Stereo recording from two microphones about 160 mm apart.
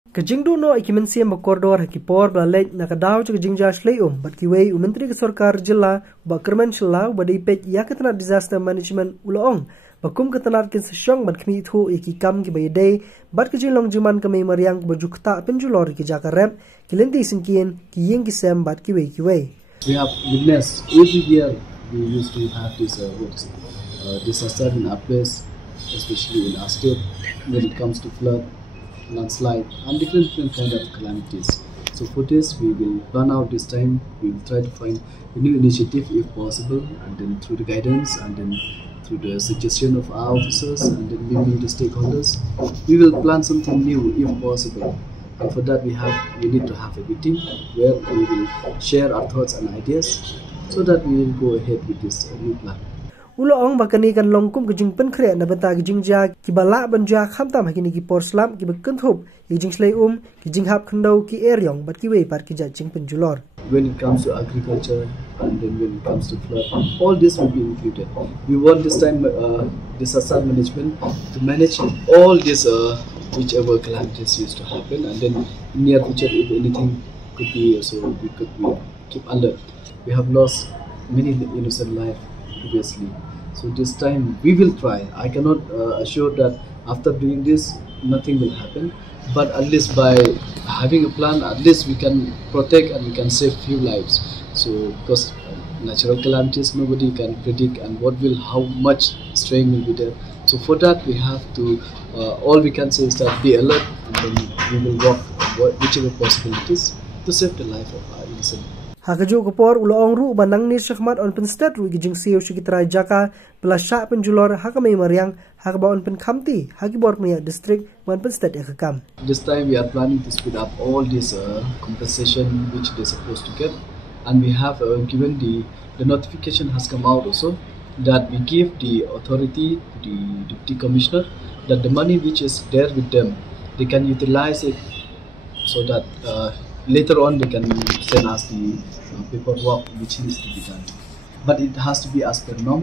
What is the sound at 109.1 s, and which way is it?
Speech, 15° right (ahead or behind).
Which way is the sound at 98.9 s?
40° left (ahead or behind).